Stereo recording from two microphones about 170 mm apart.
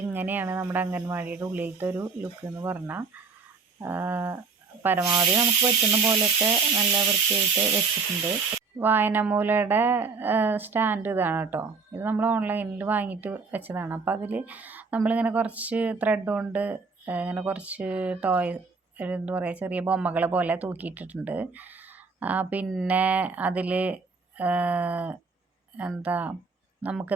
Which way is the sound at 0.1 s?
10° right (ahead or behind).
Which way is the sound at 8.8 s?
10° right (ahead or behind).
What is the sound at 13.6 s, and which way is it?
A woman's voice, 10° right (ahead or behind).